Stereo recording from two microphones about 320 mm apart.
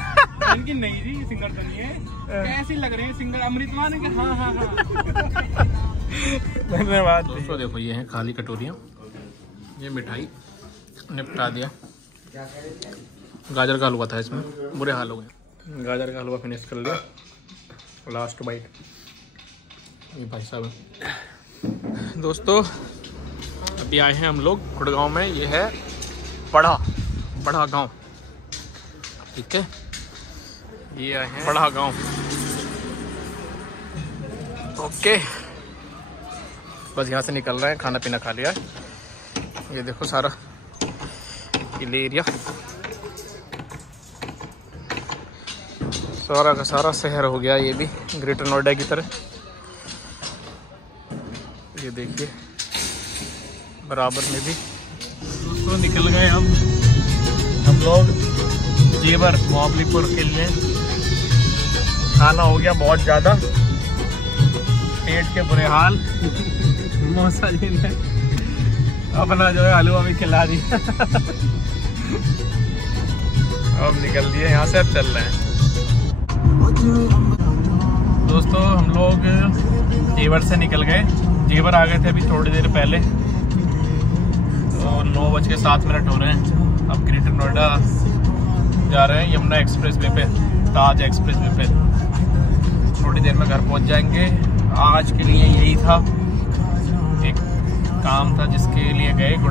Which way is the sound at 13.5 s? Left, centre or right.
Centre.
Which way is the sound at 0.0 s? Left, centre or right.
Centre.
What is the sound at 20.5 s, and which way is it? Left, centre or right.
Speech, centre.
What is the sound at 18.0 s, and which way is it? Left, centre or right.
Speech, centre.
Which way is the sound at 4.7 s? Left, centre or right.
Centre.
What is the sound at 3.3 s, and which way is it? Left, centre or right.
Speech, right.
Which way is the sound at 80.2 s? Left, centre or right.
Centre.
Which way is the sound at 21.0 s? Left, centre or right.
Centre.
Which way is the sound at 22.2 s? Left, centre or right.
Centre.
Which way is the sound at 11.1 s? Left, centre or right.
Centre.